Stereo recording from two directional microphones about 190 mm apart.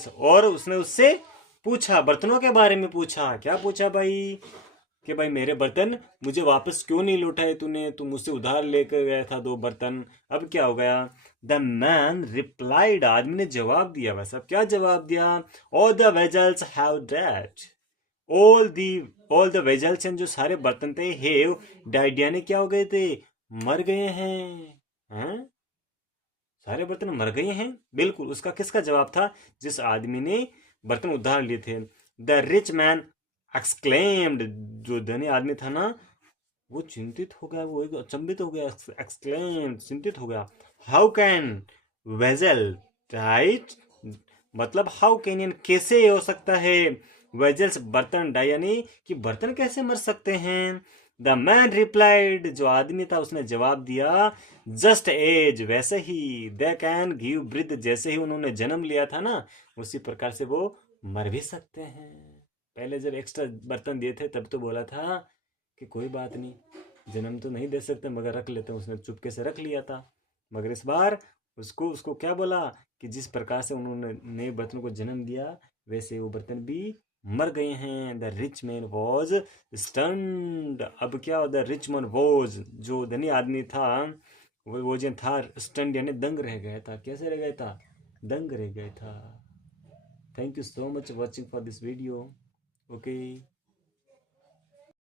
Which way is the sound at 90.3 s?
55° left (ahead or behind).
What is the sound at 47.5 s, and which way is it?
Speech, 45° left (ahead or behind).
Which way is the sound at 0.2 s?
45° left (ahead or behind).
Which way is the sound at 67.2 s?
45° left (ahead or behind).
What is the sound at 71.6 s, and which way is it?
Speech, 45° left (ahead or behind).